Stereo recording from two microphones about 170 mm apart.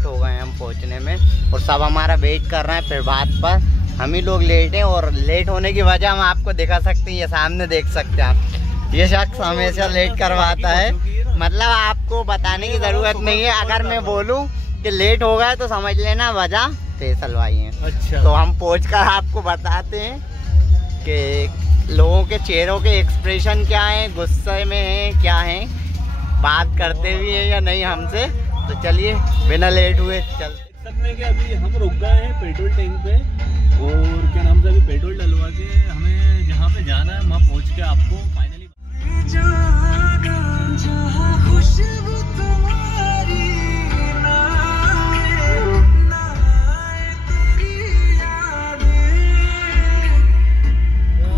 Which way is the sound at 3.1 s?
30° right (ahead or behind).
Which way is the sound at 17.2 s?
20° right (ahead or behind).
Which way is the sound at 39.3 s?
55° left (ahead or behind).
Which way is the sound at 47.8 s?
40° left (ahead or behind).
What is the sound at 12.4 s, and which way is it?
Speech, centre (ahead or behind).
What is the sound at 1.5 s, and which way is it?
Speech, 25° right (ahead or behind).